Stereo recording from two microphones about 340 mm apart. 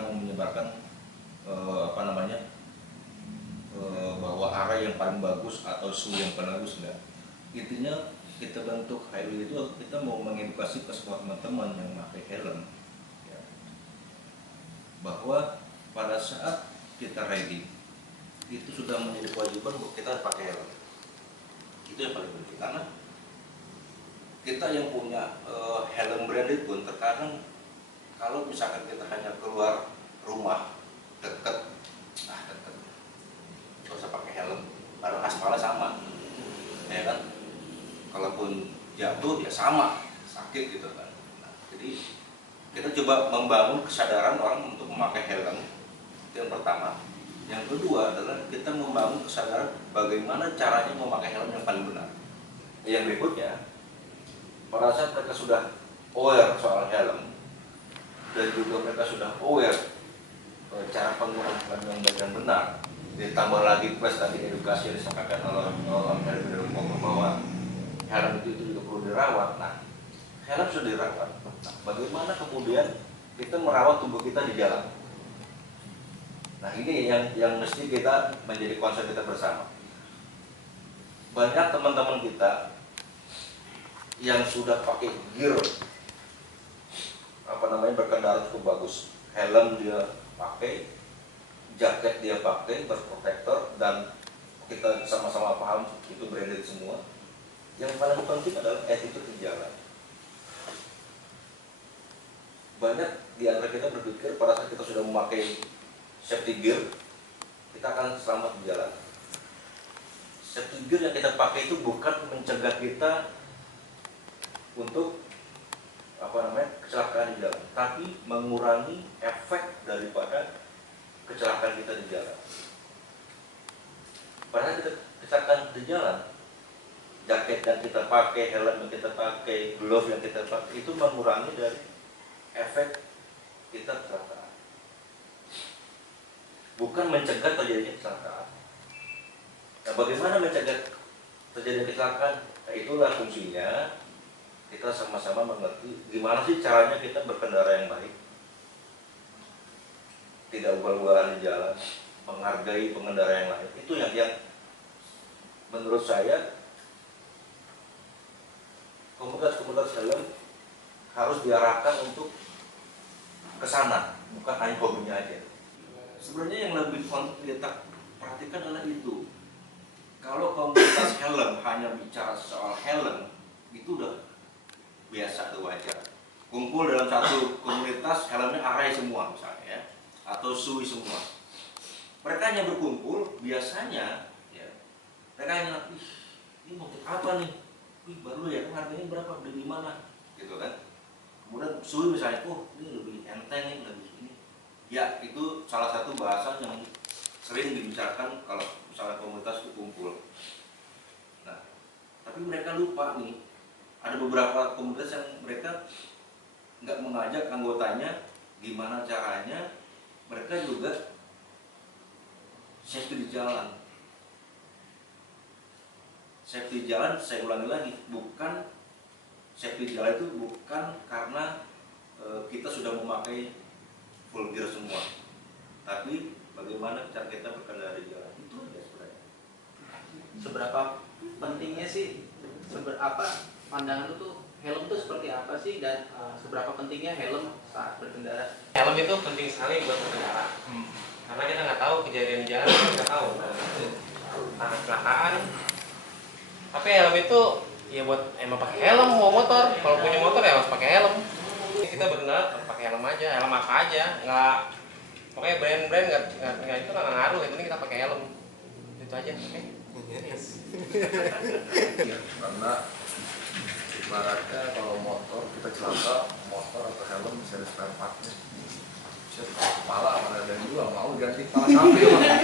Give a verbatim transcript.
menyebarkan eh, apa namanya eh, bahwa arah yang paling bagus atau suhu yang paling bagus enggak. Intinya kita bentuk H I W itu kita mau mengedukasi ke semua teman-teman yang pakai helm ya, bahwa pada saat kita riding itu sudah menjadi kewajiban untuk kita pakai helm. Itu yang paling penting, karena kita yang punya uh, helm branded pun terkadang kalau misalkan kita hanya keluar rumah deket, ah deket, nggak usah pakai helm, karena aspalnya sama, ya kan? Kalaupun jatuh ya sama, sakit gitu kan. Nah, jadi kita coba membangun kesadaran orang untuk memakai helm. Itu yang pertama. Yang kedua adalah kita membangun kesadaran bagaimana caranya memakai helm yang paling benar. Yang berikutnya, pada saat mereka sudah aware soal helm dan juga mereka sudah aware cara penggunaan helm yang baik dan benar, ditambah lagi plus tadi edukasi yang disampaikan oleh Om Heri bahwa helm itu, itu juga perlu dirawat. Nah, helm sudah dirawat. Nah, bagaimana kemudian kita merawat tubuh kita di jalan? Nah, ini yang yang mesti kita menjadi concern kita bersama. Banyak teman-teman kita yang sudah pakai gear apa namanya berkendara cukup bagus, helm dia pakai, jaket dia pakai, berprotektor, dan kita sama-sama paham itu branded semua. Yang paling penting adalah attitude di jalan. Banyak di antara kita berpikir pada saat kita sudah memakai safety gear, kita akan selamat di jalan. Safety gear yang kita pakai itu bukan mencegah kita untuk apa namanya kecelakaan di jalan, tapi mengurangi efek daripada kecelakaan kita di jalan. Pada saat kita kecelakaan di jalan, jaket yang kita pakai, helm yang kita pakai, glove yang kita pakai itu mengurangi dari efek kita kecelakaan, bukan mencegah terjadinya kecelakaan. Nah, bagaimana mencegah terjadinya kecelakaan? Nah, itulah fungsinya kita sama-sama mengerti gimana sih caranya kita berkendara yang baik, tidak ugal-ugalan di jalan, menghargai pengendara yang lain. Itu yang yang menurut saya komunitas-komunitas helm harus diarahkan untuk ke sana, bukan hanya hobinya aja. Sebenarnya yang lebih kita perhatikan adalah itu. Kalau komunitas helm hanya bicara soal helm, itu udah biasa, udah wajar. Kumpul dalam satu komunitas, helmnya arai semua misalnya ya, atau sui semua. Mereka hanya berkumpul, biasanya ya, mereka hanya, ih, ini motif apa nih? Wih, baru ya, harganya berapa? Beli di mana? Gitu kan? Kemudian sui misalnya, oh ini lebih enteng nih, lebih ini. Ya, itu salah satu bahasan yang sering dibicarakan kalau misalnya komunitas itu kumpul. Nah, tapi mereka lupa nih, ada beberapa komunitas yang mereka nggak mengajak anggotanya gimana caranya mereka juga safety di jalan. Safety di jalan, saya ulangi lagi, bukan safety di jalan itu bukan karena e, kita sudah memakai full gear semua, tapi bagaimana cara kita berkendara di jalan, itu aja sebenarnya. Seberapa pentingnya sih, seber, apa pandangan lu tuh helm tuh seperti apa sih, dan uh, seberapa pentingnya helm saat berkendara? Helm itu penting sekali buat berkendara, hmm. karena kita nggak tahu kejadian di jalan, kita nggak tahu nah, kecelakaan. Tapi helm itu ya buat emang pakai helm mau motor, kalau punya motor ya harus pakai helm. Kita berkendara pakai helm aja, helm apa aja, nggak pokoknya brand-brand nggak nggak itu nggak ngaruh, yang penting kita pakai helm, itu aja. Oke. Yes. Karena ibaratnya kalau motor kita celaka, motor atau helm bisa ada spare partnya, bisa di kepala, mana ada yang jual mau ganti kepala sapi.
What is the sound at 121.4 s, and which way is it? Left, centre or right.
Speech, centre.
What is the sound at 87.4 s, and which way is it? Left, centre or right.
A man's voice, centre.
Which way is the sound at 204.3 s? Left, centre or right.
Centre.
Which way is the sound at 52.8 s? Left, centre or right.
Centre.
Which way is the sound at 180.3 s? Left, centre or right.
Centre.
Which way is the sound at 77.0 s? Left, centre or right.
Centre.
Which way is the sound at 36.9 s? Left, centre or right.
Centre.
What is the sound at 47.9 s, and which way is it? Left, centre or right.
A man's voice, centre.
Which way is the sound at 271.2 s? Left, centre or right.
Centre.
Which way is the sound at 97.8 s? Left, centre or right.
Centre.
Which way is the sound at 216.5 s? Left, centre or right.
Centre.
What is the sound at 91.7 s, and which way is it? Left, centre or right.
Speech, centre.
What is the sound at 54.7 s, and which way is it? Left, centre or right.
A man's voice, centre.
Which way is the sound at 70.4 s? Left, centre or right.
Centre.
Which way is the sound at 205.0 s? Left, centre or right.
Centre.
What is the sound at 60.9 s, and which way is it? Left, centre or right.
A man's voice, centre.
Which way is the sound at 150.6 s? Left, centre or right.
Centre.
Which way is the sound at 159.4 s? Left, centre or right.
Centre.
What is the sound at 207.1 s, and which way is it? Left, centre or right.
A man's voice, centre.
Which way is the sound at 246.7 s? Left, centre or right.
Centre.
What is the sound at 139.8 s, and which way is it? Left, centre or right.
A man's voice, centre.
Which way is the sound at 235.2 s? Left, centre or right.
Centre.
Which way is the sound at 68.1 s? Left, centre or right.
Centre.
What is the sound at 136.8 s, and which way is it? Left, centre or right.
A man's voice, centre.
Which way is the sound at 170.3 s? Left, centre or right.
Centre.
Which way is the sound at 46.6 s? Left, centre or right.
Centre.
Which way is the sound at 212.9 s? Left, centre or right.
Centre.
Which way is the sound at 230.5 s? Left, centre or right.
Centre.